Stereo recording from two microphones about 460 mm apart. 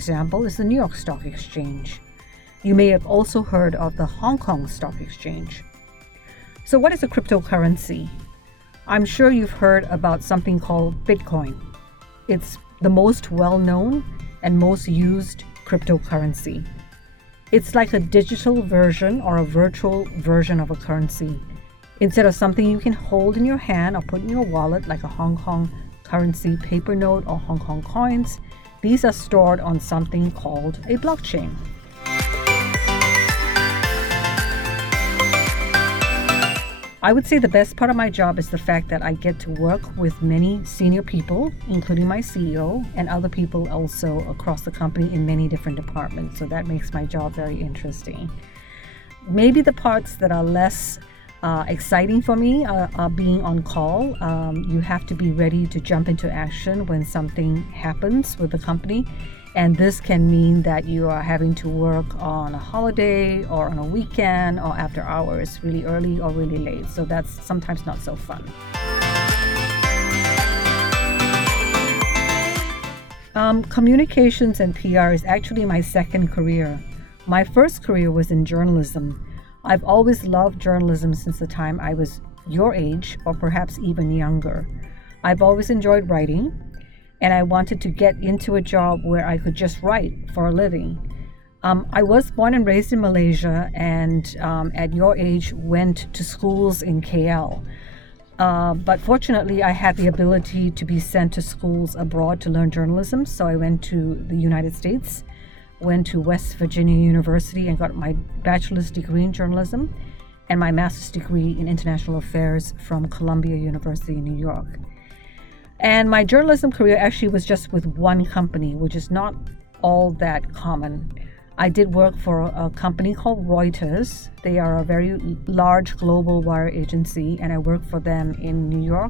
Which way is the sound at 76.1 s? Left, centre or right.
Left.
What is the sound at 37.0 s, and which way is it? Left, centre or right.
Speech, centre.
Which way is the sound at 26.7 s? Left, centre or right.
Centre.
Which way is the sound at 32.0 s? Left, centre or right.
Centre.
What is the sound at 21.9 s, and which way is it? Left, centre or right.
Speech, centre.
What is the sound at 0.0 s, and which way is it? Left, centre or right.
Speech, centre.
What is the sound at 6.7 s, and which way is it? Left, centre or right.
Speech, centre.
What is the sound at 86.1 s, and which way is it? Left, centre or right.
A woman's voice, centre.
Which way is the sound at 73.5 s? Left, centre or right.
Centre.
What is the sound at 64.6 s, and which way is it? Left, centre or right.
Speech, centre.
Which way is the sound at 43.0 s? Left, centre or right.
Centre.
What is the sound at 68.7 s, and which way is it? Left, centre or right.
Music, centre.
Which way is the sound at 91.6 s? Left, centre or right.
Centre.